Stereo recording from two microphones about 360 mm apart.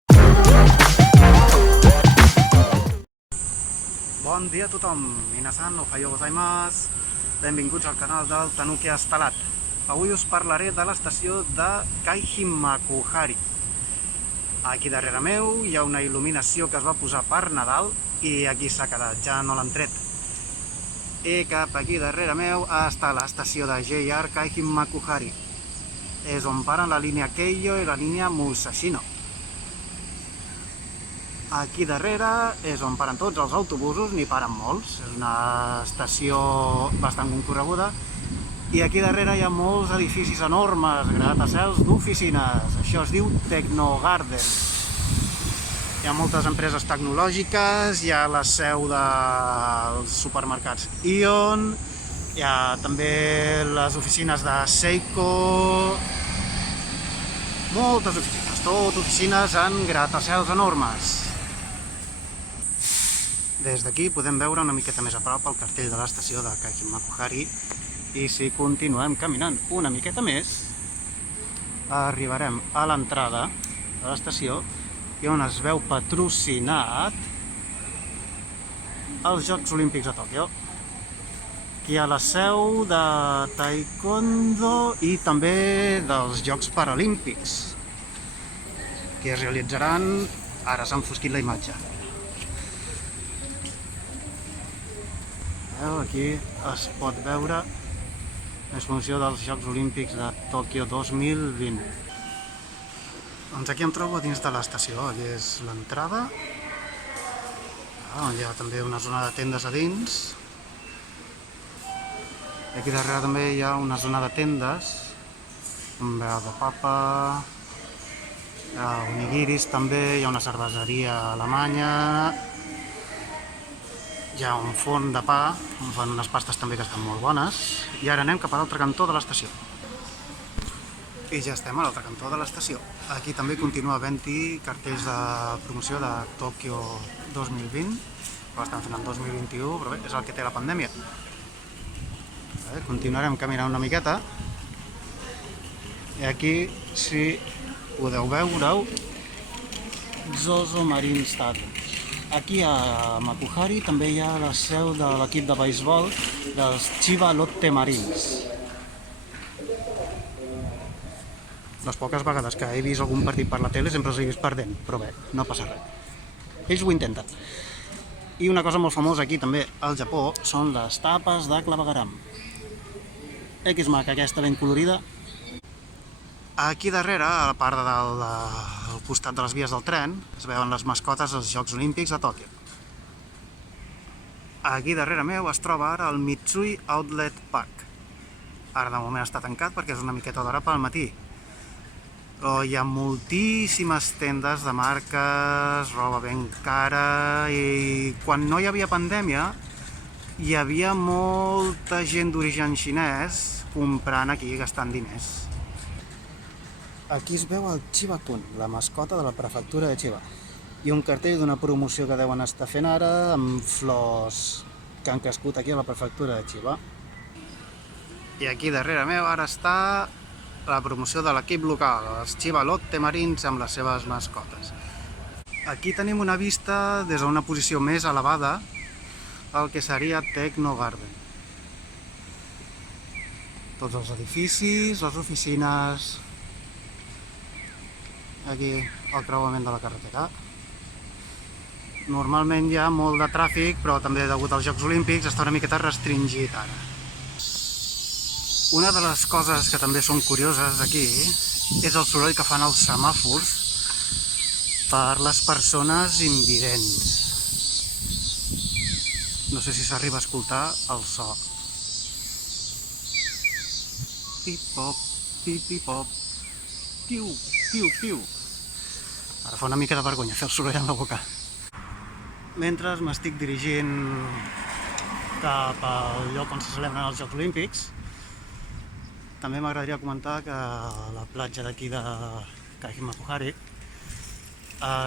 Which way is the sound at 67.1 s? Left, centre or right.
Centre.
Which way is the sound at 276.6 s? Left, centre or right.
Centre.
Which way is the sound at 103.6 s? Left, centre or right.
Centre.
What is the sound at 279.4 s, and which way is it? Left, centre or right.
Speech, centre.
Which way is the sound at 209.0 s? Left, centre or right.
Right.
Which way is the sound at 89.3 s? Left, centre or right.
Centre.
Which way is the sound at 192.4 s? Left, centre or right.
Centre.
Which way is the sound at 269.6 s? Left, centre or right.
Centre.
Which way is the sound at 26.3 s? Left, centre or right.
Centre.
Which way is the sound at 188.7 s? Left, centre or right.
Centre.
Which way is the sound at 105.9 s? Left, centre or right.
Right.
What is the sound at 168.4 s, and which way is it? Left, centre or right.
A man's voice, centre.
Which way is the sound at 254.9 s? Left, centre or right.
Centre.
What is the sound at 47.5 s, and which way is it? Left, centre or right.
Speech, centre.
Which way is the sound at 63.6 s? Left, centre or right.
Centre.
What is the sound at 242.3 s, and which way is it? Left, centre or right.
Speech, centre.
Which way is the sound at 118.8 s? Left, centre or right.
Centre.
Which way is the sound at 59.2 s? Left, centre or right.
Centre.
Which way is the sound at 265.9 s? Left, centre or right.
Centre.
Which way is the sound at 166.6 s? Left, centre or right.
Centre.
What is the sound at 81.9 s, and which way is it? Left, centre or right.
Cricket, centre.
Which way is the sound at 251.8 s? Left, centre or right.
Centre.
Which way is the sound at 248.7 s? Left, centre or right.
Centre.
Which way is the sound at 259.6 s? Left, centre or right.
Centre.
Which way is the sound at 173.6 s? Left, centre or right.
Centre.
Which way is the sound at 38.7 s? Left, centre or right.
Centre.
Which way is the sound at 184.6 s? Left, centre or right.
Centre.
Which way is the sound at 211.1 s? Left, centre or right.
Right.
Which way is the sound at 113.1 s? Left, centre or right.
Centre.